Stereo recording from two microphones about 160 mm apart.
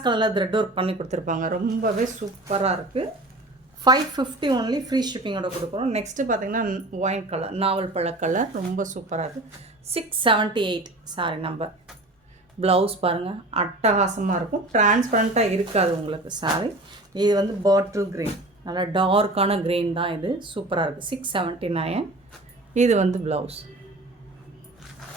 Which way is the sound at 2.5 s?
40° right (ahead or behind).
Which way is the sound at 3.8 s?
25° right (ahead or behind).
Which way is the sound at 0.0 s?
30° right (ahead or behind).